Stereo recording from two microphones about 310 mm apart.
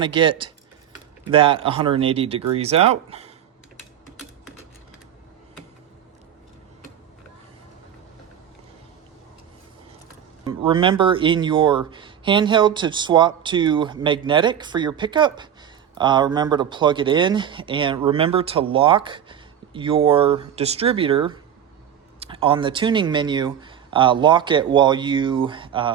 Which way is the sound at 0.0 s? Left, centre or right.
Centre.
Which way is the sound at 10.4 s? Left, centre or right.
Centre.